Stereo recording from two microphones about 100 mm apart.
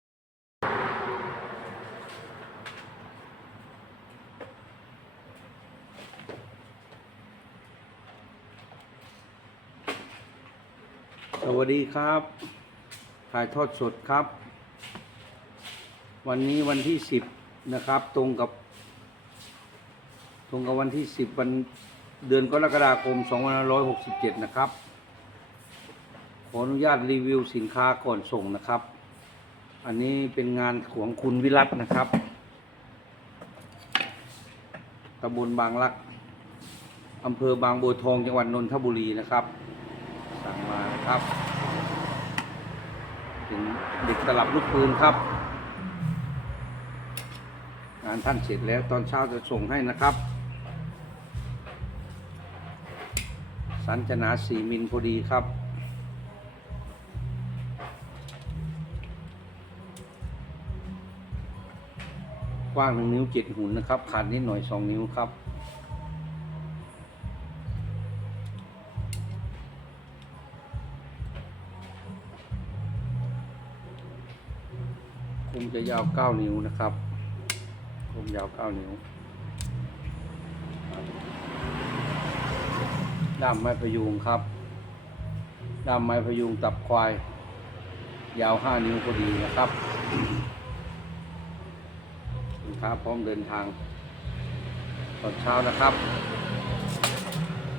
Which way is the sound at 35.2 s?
40° left (ahead or behind).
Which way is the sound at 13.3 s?
35° left (ahead or behind).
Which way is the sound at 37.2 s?
40° left (ahead or behind).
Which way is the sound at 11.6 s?
40° left (ahead or behind).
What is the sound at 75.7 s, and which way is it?
Speech, 40° left (ahead or behind).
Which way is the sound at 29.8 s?
40° left (ahead or behind).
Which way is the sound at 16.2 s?
35° left (ahead or behind).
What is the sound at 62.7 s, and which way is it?
Speech, 40° left (ahead or behind).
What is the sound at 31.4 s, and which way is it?
A man's voice, 30° left (ahead or behind).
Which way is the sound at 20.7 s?
40° left (ahead or behind).